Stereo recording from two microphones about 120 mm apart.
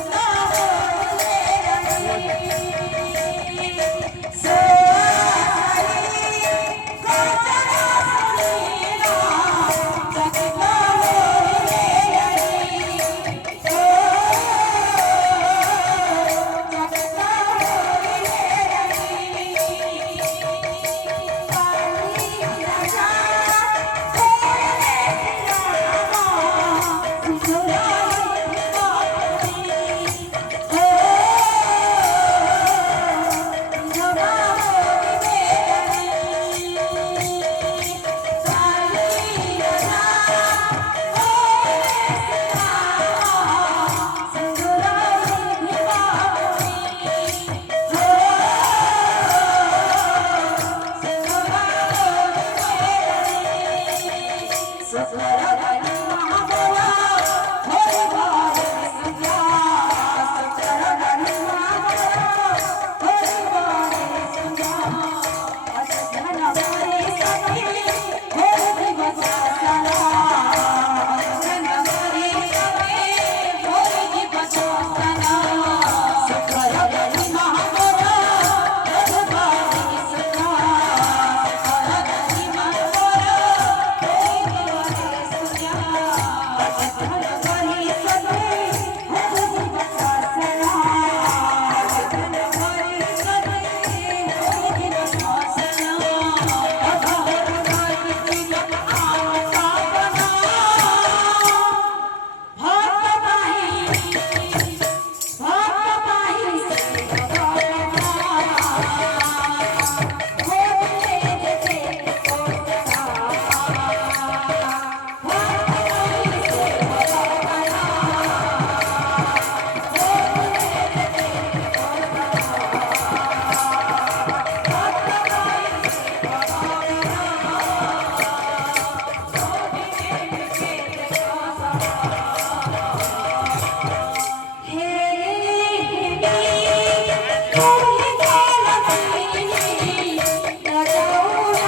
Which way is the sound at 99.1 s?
35° left (ahead or behind).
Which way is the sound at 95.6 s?
30° left (ahead or behind).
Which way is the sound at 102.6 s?
35° left (ahead or behind).